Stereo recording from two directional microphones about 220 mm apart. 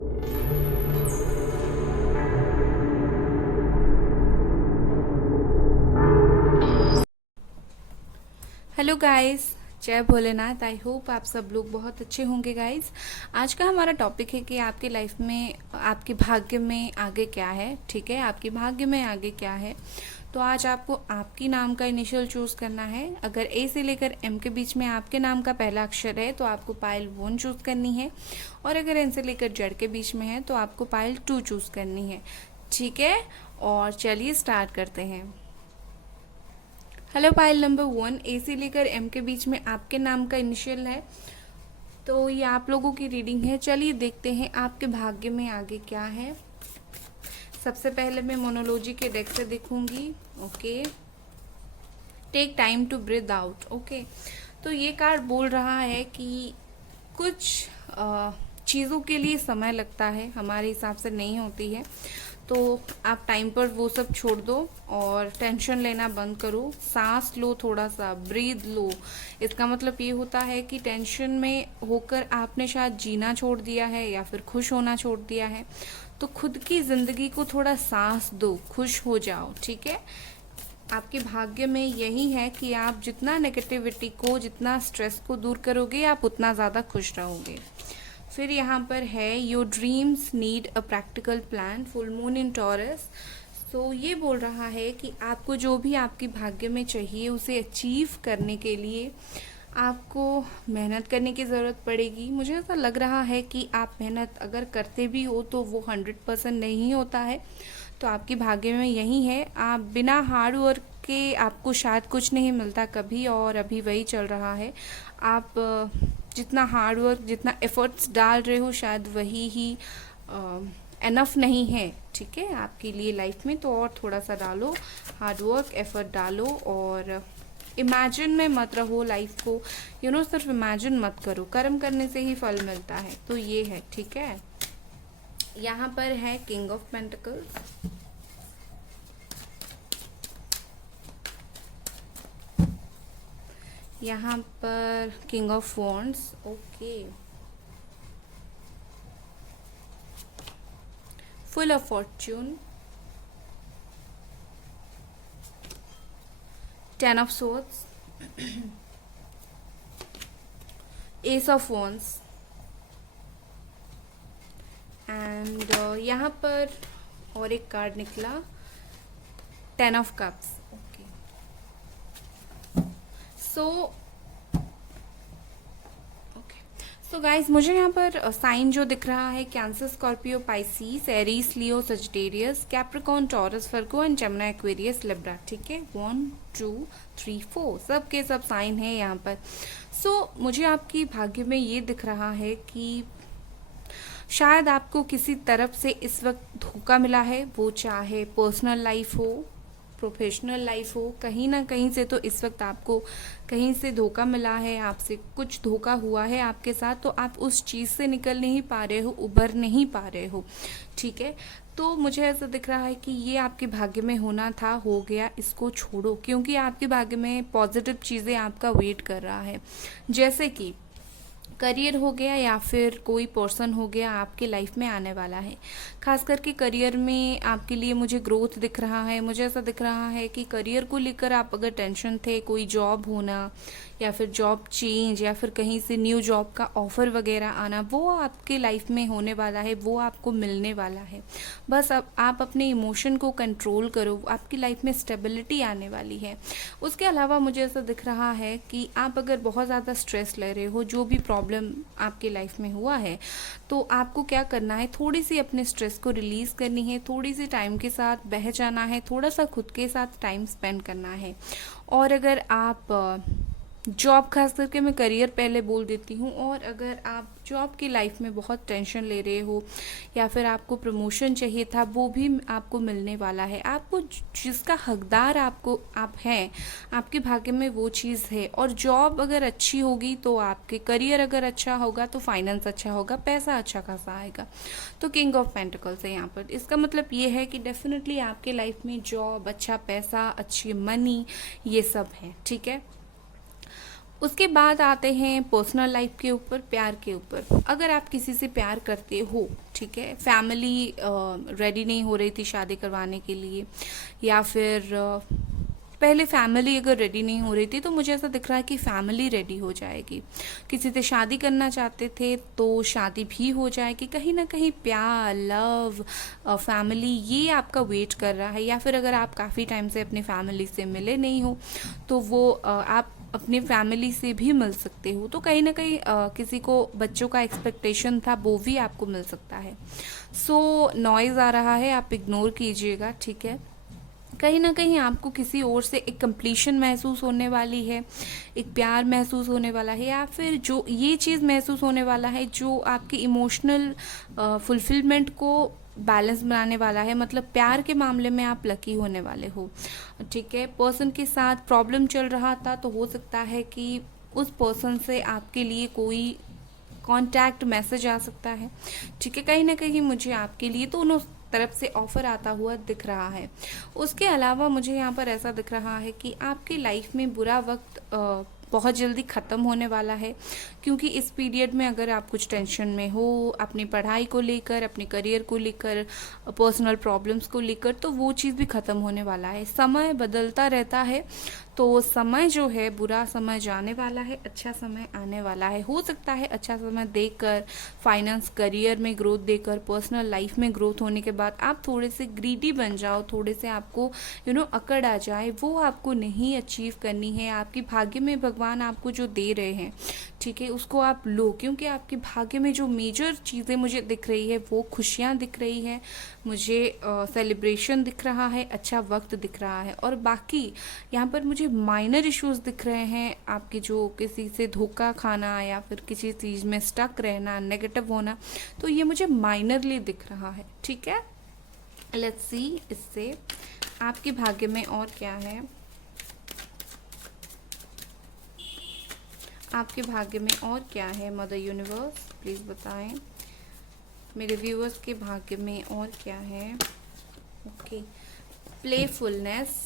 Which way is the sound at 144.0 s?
45° right (ahead or behind).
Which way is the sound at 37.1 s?
40° right (ahead or behind).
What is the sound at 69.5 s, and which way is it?
A woman's voice, 45° right (ahead or behind).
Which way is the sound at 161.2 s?
50° right (ahead or behind).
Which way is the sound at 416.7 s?
50° right (ahead or behind).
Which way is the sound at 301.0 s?
40° right (ahead or behind).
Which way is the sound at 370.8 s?
45° right (ahead or behind).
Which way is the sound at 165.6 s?
45° right (ahead or behind).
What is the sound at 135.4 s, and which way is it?
A woman's voice, 45° right (ahead or behind).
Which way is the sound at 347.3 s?
45° right (ahead or behind).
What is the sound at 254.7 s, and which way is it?
A woman's voice, 45° right (ahead or behind).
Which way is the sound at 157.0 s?
45° right (ahead or behind).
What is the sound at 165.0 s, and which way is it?
Music, 45° right (ahead or behind).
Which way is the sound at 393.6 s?
45° right (ahead or behind).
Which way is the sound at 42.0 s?
45° right (ahead or behind).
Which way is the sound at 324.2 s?
45° right (ahead or behind).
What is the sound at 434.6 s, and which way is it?
A woman's voice, 45° right (ahead or behind).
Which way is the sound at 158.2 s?
45° right (ahead or behind).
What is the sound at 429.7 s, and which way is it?
A woman's voice, 45° right (ahead or behind).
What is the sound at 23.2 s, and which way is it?
A woman's voice, 35° right (ahead or behind).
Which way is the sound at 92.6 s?
45° right (ahead or behind).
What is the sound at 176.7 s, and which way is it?
A woman's voice, 35° right (ahead or behind).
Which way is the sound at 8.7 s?
40° right (ahead or behind).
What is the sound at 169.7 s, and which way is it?
A woman's voice, 45° right (ahead or behind).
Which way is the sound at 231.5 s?
45° right (ahead or behind).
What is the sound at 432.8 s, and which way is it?
A woman's voice, 50° right (ahead or behind).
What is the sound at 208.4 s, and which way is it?
A woman's voice, 40° right (ahead or behind).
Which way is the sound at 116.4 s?
45° right (ahead or behind).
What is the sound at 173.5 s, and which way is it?
A woman's voice, 45° right (ahead or behind).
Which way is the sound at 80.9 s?
50° right (ahead or behind).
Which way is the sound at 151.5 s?
45° right (ahead or behind).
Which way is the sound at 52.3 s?
45° right (ahead or behind).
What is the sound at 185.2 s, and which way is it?
A woman's voice, 40° right (ahead or behind).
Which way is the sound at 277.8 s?
45° right (ahead or behind).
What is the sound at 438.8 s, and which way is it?
A woman's voice, 45° right (ahead or behind).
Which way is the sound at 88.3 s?
45° right (ahead or behind).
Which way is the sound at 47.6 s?
45° right (ahead or behind).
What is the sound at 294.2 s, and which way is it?
Speech, 50° right (ahead or behind).